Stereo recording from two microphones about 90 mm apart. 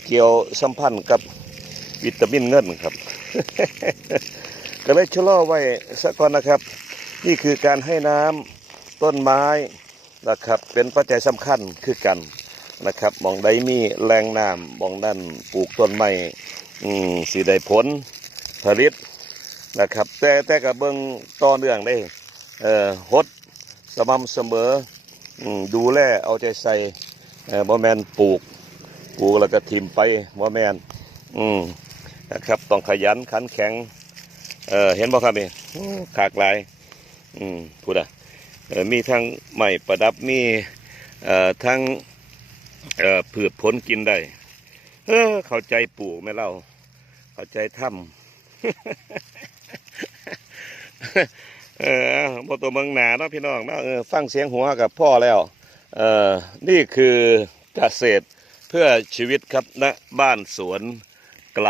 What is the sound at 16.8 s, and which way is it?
Speech, 25° right (ahead or behind).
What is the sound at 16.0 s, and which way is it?
Speech, 40° right (ahead or behind).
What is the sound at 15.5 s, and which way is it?
Speech, 20° right (ahead or behind).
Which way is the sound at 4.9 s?
25° right (ahead or behind).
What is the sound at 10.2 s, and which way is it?
Speech, 40° right (ahead or behind).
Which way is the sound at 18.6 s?
30° right (ahead or behind).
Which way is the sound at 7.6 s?
25° right (ahead or behind).